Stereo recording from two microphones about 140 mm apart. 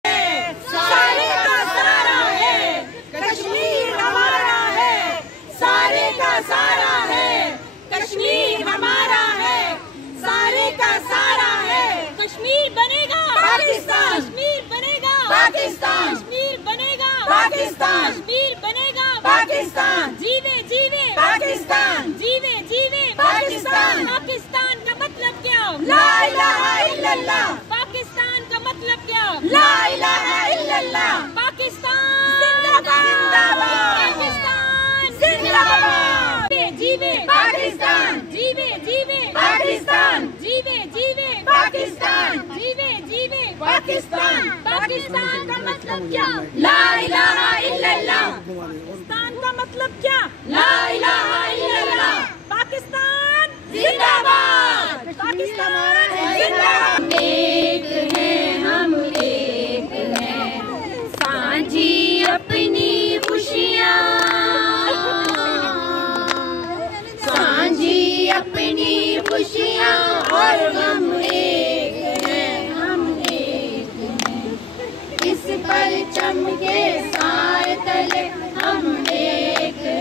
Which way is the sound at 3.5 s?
20° left (ahead or behind).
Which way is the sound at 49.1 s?
20° left (ahead or behind).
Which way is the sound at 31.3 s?
35° left (ahead or behind).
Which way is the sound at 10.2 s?
25° left (ahead or behind).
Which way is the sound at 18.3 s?
35° left (ahead or behind).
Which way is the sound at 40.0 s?
25° left (ahead or behind).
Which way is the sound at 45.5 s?
10° left (ahead or behind).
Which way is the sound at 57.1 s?
15° right (ahead or behind).